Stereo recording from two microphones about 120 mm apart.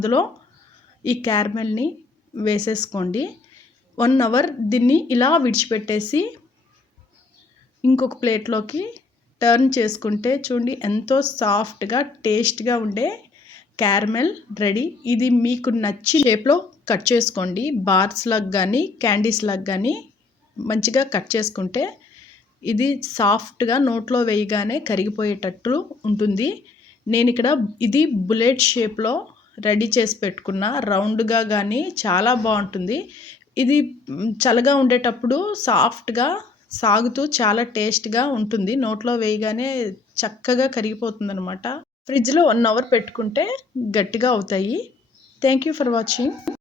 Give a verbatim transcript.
అందులో ఈ క్యారమెల్ని వేసేసుకోండి. వన్ అవర్ దీన్ని ఇలా విడిచిపెట్టేసి ఇంకొక ప్లేట్లోకి టర్న్ చేసుకుంటే చూడండి ఎంతో సాఫ్ట్గా టేస్ట్గా ఉండే క్యారమెల్ రెడీ. ఇది మీకు నచ్చిన షేప్లో కట్ చేసుకోండి. బార్స్ లాగా కానీ క్యాండీస్ లాగా కానీ మంచిగా కట్ చేసుకుంటే ఇది సాఫ్ట్గా నోట్లో వేయగానే కరిగిపోయేటట్లు ఉంటుంది. నేను ఇక్కడ ఇది బుల్లెట్ షేప్లో రెడీ చేసి పెట్టుకున్న రౌండ్గా కానీ చాలా బాగుంటుంది. ఇది చల్లగా ఉండేటప్పుడు సాఫ్ట్గా సాగుతూ చాలా టేస్ట్గా ఉంటుంది. నోట్లో వేయగానే చక్కగా కరిగిపోతుంది అనమాట. ఫ్రిడ్జ్లో వన్ అవర్ పెట్టుకుంటే గట్టిగా అవుతాయి. Thank you for watching.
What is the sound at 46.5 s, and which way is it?
Speech, centre (ahead or behind).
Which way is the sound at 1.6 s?
25° left (ahead or behind).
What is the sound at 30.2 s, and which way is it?
Speech, 35° left (ahead or behind).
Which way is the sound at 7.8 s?
30° left (ahead or behind).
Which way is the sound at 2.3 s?
35° left (ahead or behind).